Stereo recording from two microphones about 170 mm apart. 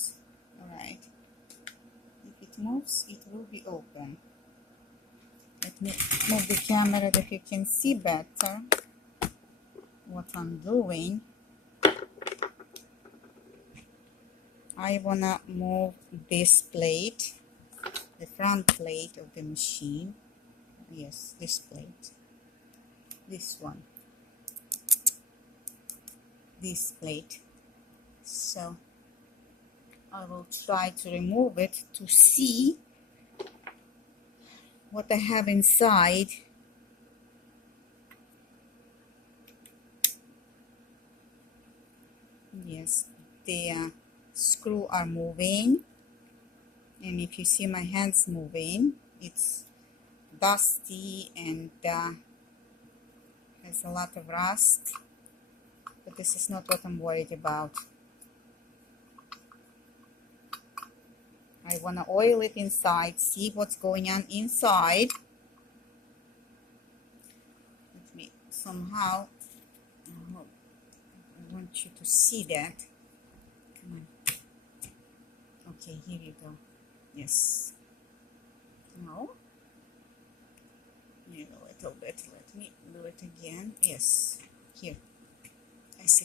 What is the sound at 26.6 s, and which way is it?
A woman's voice, 20° left (ahead or behind).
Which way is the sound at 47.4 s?
25° left (ahead or behind).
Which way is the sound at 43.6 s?
25° left (ahead or behind).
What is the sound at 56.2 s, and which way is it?
A woman's voice, 25° left (ahead or behind).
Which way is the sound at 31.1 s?
45° left (ahead or behind).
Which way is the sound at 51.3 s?
30° left (ahead or behind).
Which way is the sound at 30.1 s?
15° left (ahead or behind).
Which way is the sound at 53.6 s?
30° left (ahead or behind).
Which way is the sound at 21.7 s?
20° left (ahead or behind).